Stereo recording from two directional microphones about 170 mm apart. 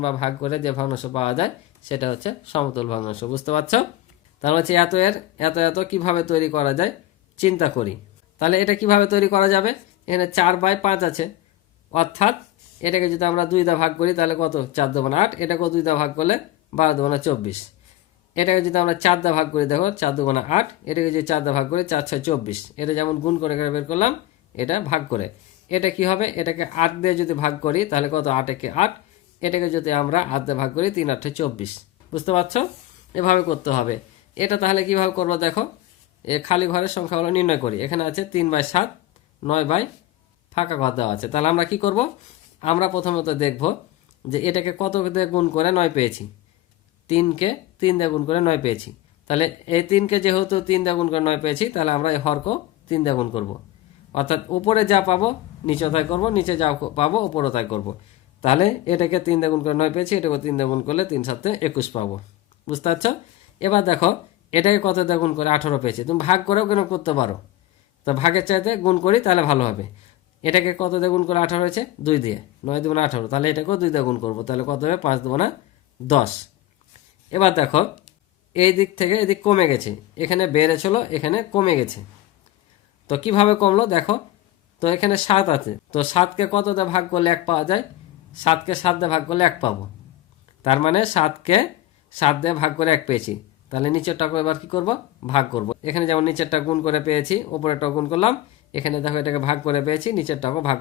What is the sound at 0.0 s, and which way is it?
A man's voice, 35° left (ahead or behind).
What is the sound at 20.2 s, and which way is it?
Speech, 40° left (ahead or behind).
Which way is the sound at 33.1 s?
50° left (ahead or behind).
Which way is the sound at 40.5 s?
35° left (ahead or behind).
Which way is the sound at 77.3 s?
35° left (ahead or behind).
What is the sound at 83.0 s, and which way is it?
Speech, 35° left (ahead or behind).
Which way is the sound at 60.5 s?
40° left (ahead or behind).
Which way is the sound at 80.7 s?
35° left (ahead or behind).